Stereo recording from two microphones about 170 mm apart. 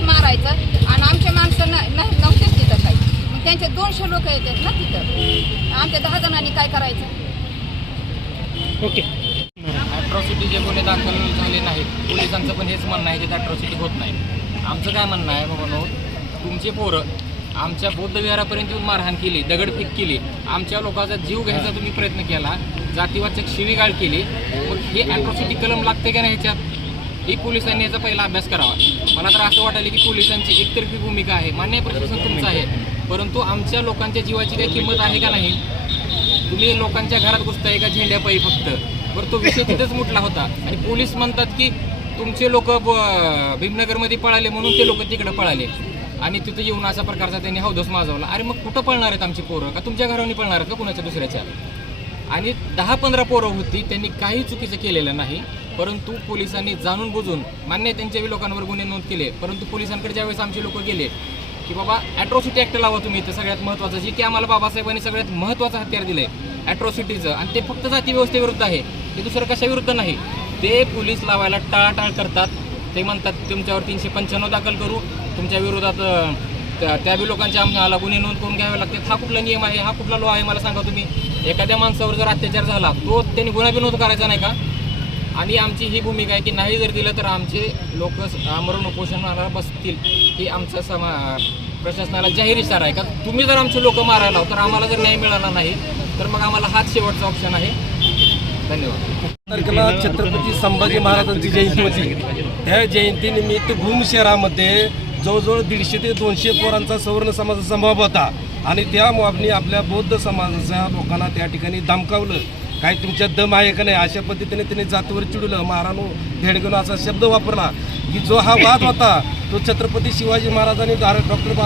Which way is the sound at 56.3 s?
30° right (ahead or behind).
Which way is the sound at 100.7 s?
25° right (ahead or behind).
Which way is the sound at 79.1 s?
30° right (ahead or behind).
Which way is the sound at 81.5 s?
30° right (ahead or behind).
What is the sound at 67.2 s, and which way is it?
Speech, 30° right (ahead or behind).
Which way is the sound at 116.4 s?
25° right (ahead or behind).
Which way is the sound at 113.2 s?
35° right (ahead or behind).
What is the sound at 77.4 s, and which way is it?
Speech, 30° right (ahead or behind).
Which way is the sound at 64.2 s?
30° right (ahead or behind).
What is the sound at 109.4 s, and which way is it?
Speech, 30° right (ahead or behind).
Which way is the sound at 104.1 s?
30° right (ahead or behind).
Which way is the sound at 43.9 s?
30° right (ahead or behind).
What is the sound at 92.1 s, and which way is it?
Speech, 30° right (ahead or behind).